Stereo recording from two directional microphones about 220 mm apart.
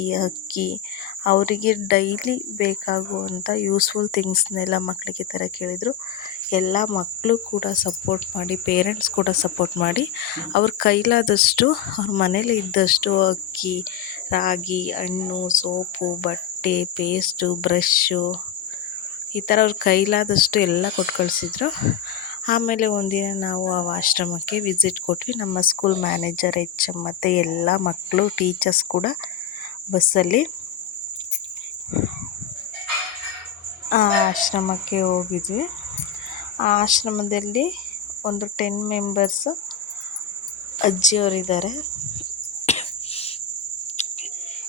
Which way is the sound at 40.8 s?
35° left (ahead or behind).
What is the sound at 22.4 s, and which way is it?
Speech, 35° left (ahead or behind).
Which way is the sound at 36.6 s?
35° left (ahead or behind).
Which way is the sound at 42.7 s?
30° left (ahead or behind).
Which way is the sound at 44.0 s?
30° left (ahead or behind).